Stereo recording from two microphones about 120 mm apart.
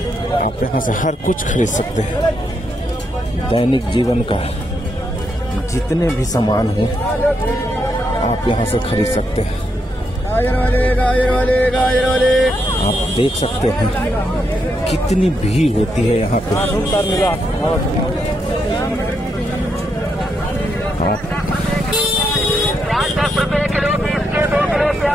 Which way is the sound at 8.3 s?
45° left (ahead or behind).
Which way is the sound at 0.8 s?
90° left.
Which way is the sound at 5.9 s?
30° left (ahead or behind).